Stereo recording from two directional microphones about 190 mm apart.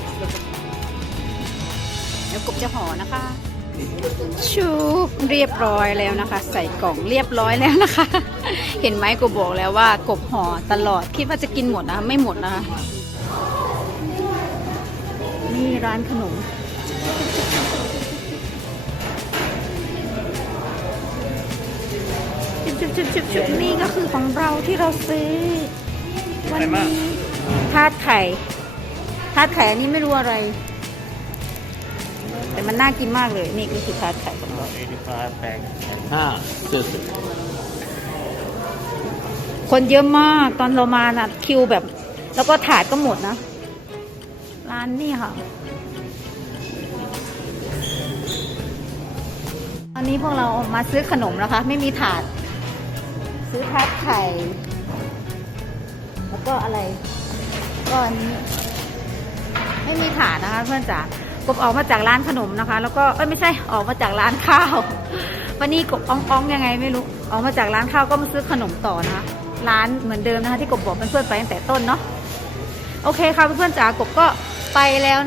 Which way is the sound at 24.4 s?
Centre (ahead or behind).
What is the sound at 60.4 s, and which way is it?
A woman's voice, centre (ahead or behind).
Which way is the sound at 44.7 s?
10° right (ahead or behind).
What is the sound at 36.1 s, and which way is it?
Speech, 20° left (ahead or behind).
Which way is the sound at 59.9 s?
15° left (ahead or behind).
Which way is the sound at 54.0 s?
15° left (ahead or behind).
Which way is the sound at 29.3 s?
15° right (ahead or behind).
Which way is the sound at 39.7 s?
5° right (ahead or behind).